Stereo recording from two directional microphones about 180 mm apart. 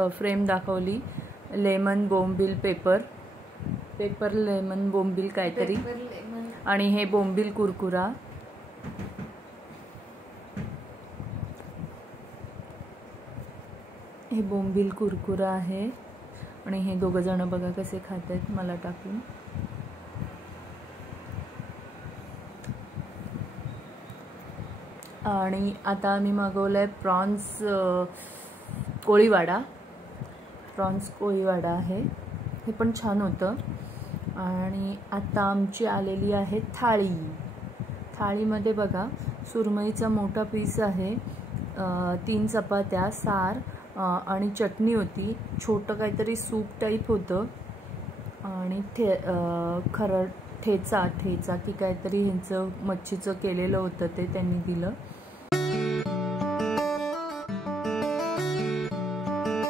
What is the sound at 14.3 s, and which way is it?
A woman's voice, 10° right (ahead or behind).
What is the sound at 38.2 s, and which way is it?
Speech, 15° right (ahead or behind).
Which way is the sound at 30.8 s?
15° right (ahead or behind).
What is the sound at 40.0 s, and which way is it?
Speech, 15° right (ahead or behind).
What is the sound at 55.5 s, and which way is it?
Music, centre (ahead or behind).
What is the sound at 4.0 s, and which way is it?
A woman's voice, 10° right (ahead or behind).